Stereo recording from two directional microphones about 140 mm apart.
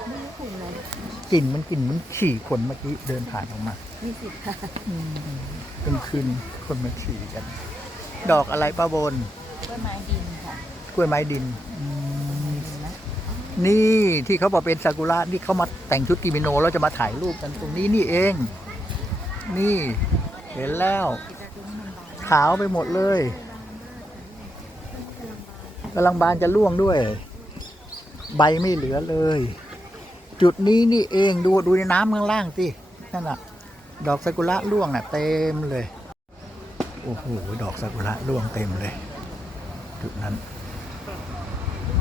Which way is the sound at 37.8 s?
15° left (ahead or behind).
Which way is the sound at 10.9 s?
15° left (ahead or behind).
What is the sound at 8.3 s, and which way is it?
Speech, 15° left (ahead or behind).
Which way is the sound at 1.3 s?
30° left (ahead or behind).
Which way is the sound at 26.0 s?
20° left (ahead or behind).